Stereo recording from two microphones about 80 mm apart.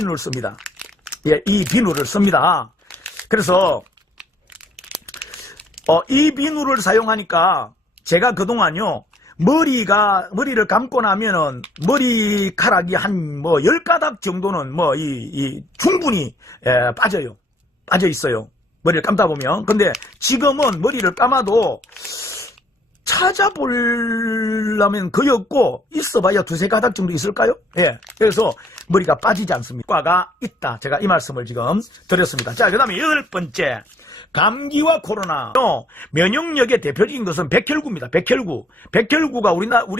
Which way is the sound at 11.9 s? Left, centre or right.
Left.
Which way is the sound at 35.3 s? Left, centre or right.
Left.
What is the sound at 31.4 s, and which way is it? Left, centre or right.
Speech, left.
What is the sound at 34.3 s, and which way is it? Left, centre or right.
A man's voice, left.